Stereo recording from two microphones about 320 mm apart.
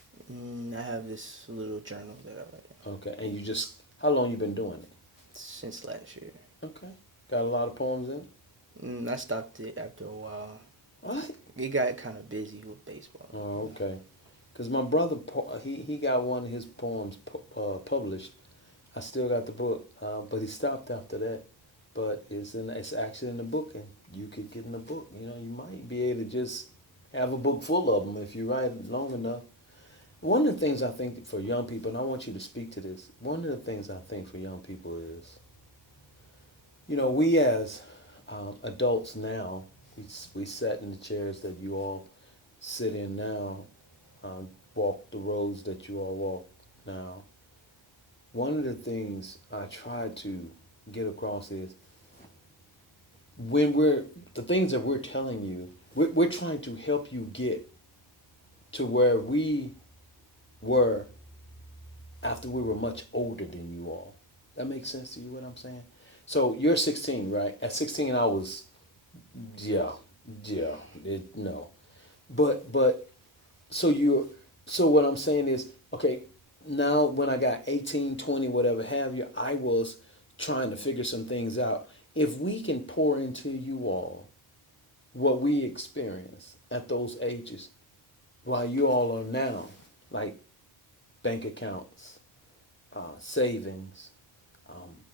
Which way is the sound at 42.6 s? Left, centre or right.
Left.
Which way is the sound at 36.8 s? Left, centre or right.
Left.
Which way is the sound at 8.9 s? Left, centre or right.
Right.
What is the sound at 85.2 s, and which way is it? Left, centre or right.
Speech, left.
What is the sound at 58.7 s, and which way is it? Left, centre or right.
Speech, left.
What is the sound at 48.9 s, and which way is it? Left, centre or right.
Speech, left.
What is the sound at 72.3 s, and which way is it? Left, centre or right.
Speech, left.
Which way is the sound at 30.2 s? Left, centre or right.
Left.